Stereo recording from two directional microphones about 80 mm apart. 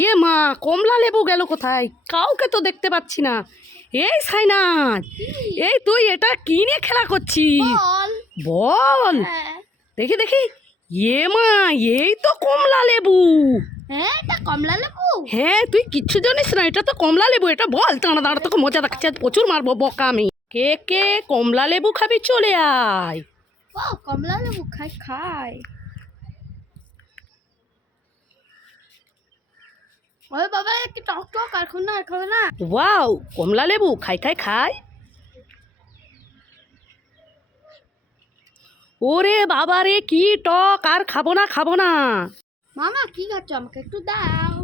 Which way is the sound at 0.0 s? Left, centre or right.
Left.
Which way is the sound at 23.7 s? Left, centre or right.
Right.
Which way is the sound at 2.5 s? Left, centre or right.
Left.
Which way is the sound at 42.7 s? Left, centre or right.
Right.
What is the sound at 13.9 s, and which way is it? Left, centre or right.
Speech, right.